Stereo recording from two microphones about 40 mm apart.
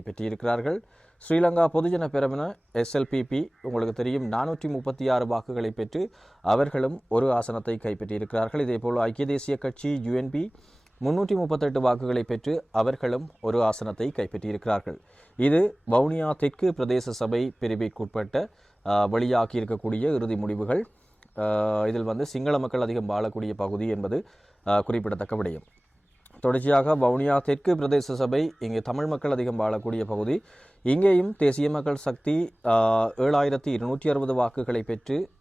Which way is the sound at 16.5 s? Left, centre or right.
Centre.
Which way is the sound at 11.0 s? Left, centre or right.
Centre.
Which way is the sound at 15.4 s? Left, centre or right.
Left.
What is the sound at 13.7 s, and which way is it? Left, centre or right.
Speech, centre.